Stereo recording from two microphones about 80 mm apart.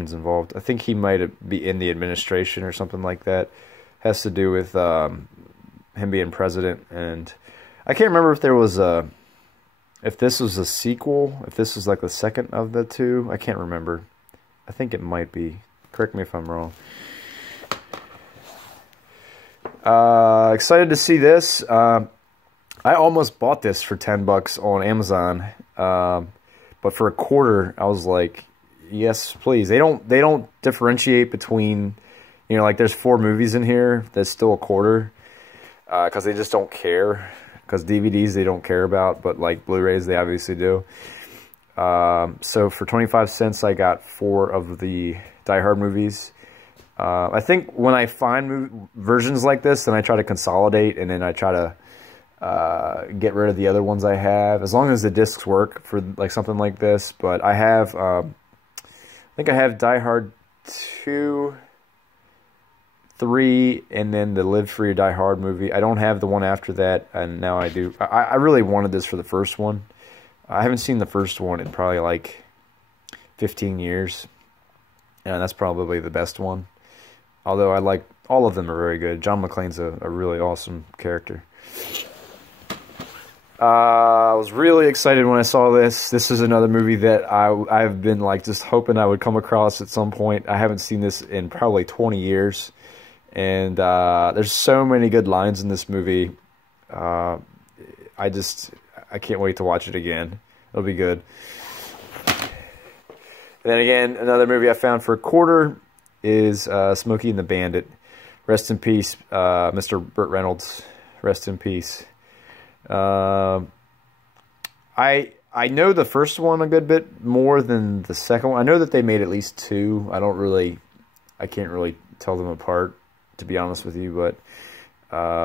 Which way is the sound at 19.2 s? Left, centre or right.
Right.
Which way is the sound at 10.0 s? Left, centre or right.
Right.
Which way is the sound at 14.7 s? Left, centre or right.
Right.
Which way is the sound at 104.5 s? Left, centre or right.
Right.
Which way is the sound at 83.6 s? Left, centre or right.
Right.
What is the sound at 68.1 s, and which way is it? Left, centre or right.
Speech, right.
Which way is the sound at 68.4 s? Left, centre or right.
Right.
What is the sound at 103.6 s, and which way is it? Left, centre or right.
Speech, right.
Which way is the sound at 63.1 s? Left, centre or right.
Right.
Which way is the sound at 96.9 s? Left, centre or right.
Right.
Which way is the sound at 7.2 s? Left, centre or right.
Right.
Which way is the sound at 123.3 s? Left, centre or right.
Right.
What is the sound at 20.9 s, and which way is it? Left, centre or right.
Speech, right.